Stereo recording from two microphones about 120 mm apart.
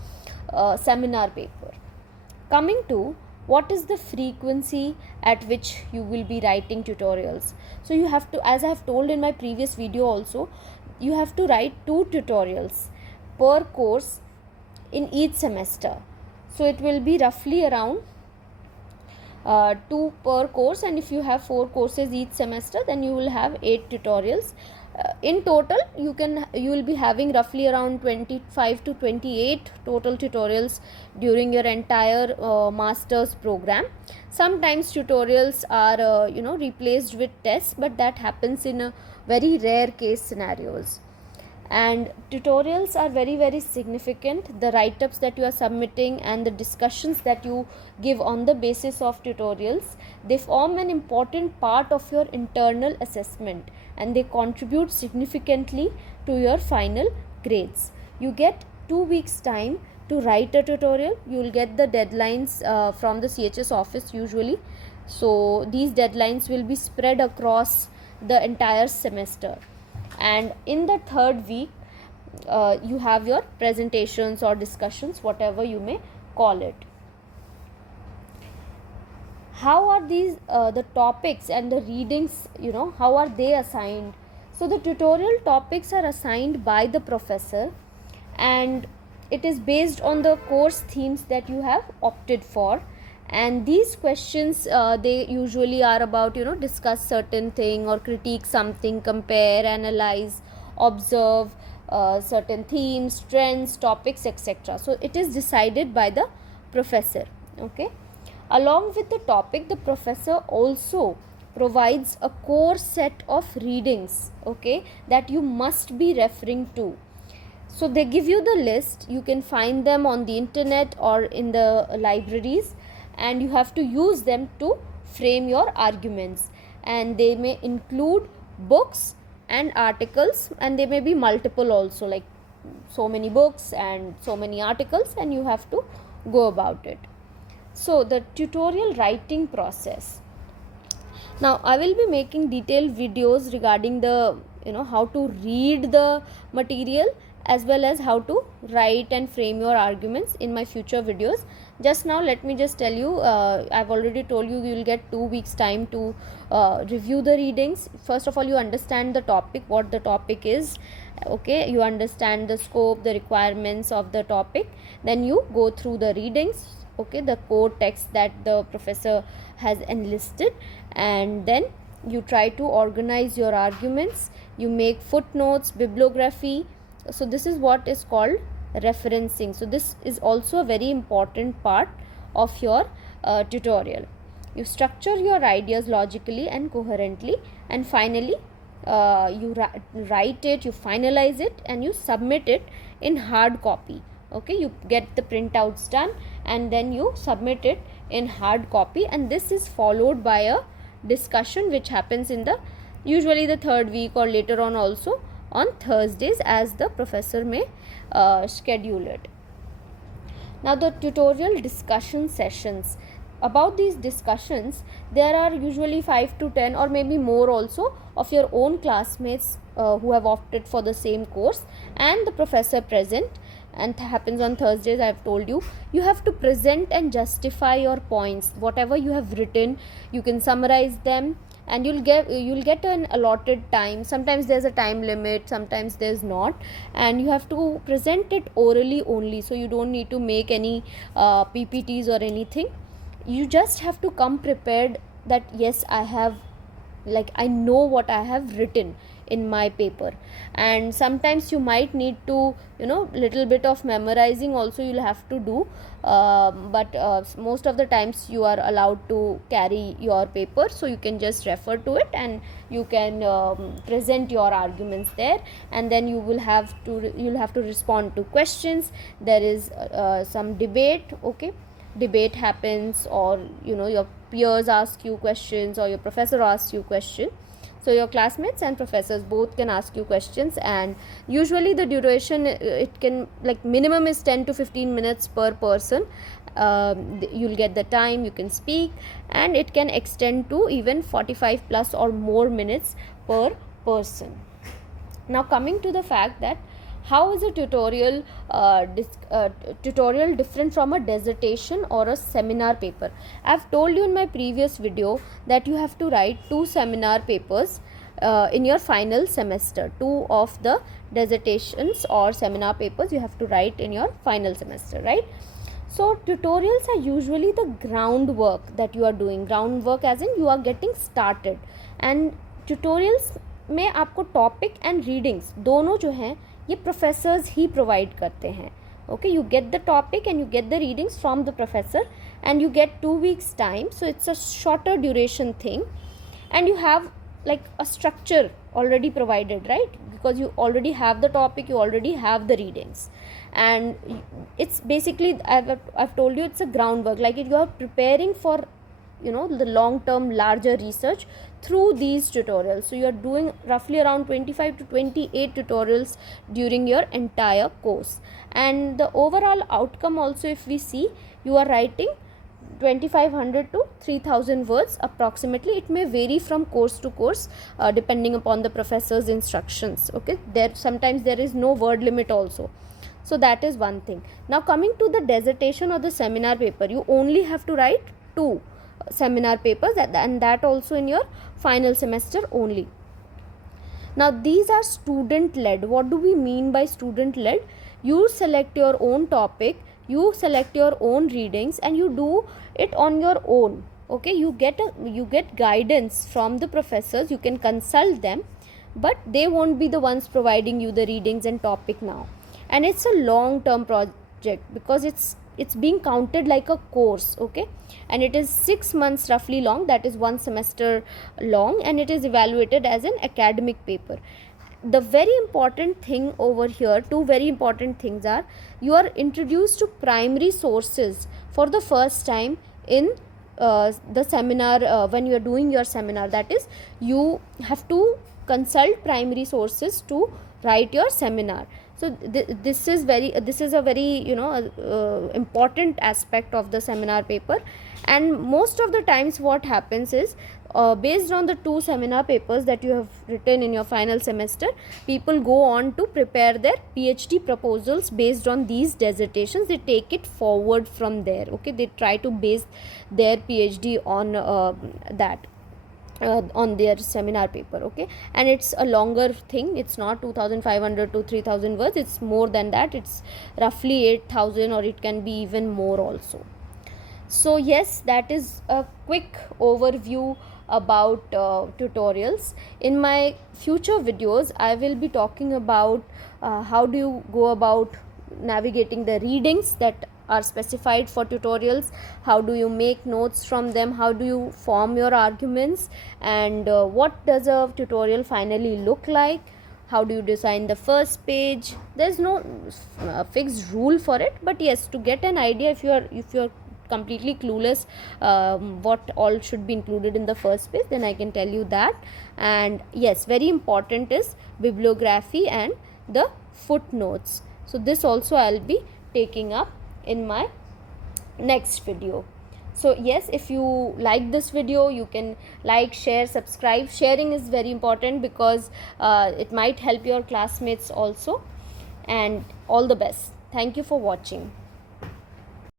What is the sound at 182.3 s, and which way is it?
A woman's voice, 40° right (ahead or behind).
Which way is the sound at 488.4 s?
30° right (ahead or behind).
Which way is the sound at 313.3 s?
55° right (ahead or behind).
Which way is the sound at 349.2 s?
30° right (ahead or behind).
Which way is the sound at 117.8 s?
55° right (ahead or behind).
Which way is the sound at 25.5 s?
35° right (ahead or behind).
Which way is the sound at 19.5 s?
45° right (ahead or behind).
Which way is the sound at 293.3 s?
65° right (ahead or behind).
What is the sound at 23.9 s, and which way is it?
A woman's voice, 55° right (ahead or behind).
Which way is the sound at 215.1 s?
55° right (ahead or behind).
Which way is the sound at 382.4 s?
45° right (ahead or behind).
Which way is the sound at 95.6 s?
45° right (ahead or behind).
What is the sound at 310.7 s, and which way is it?
A woman's voice, 45° right (ahead or behind).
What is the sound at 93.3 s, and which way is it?
A woman's voice, 50° right (ahead or behind).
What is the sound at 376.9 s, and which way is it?
A woman's voice, 40° right (ahead or behind).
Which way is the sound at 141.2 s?
50° right (ahead or behind).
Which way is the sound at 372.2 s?
50° right (ahead or behind).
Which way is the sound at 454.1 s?
40° right (ahead or behind).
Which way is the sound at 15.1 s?
55° right (ahead or behind).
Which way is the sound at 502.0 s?
40° right (ahead or behind).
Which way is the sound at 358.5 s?
40° right (ahead or behind).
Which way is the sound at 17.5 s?
45° right (ahead or behind).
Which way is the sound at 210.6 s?
55° right (ahead or behind).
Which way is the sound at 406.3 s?
45° right (ahead or behind).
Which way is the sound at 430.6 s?
45° right (ahead or behind).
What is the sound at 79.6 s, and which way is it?
A woman's voice, 65° right (ahead or behind).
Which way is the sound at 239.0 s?
40° right (ahead or behind).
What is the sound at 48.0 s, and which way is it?
A woman's voice, 50° right (ahead or behind).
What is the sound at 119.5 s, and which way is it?
A woman's voice, 45° right (ahead or behind).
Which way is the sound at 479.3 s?
45° right (ahead or behind).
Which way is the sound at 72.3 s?
55° right (ahead or behind).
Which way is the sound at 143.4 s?
55° right (ahead or behind).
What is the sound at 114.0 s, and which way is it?
Speech, 50° right (ahead or behind).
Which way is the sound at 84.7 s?
50° right (ahead or behind).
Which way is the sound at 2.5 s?
55° right (ahead or behind).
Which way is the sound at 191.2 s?
40° right (ahead or behind).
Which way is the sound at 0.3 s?
50° right (ahead or behind).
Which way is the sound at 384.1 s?
45° right (ahead or behind).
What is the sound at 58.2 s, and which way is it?
A woman's voice, 65° right (ahead or behind).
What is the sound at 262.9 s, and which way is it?
A woman's voice, 50° right (ahead or behind).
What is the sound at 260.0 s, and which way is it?
A woman's voice, 40° right (ahead or behind).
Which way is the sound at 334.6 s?
50° right (ahead or behind).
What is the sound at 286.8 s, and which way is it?
A woman's voice, 35° right (ahead or behind).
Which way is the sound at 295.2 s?
50° right (ahead or behind).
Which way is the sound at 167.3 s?
40° right (ahead or behind).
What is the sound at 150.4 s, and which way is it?
A woman's voice, 45° right (ahead or behind).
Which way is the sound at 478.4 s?
25° right (ahead or behind).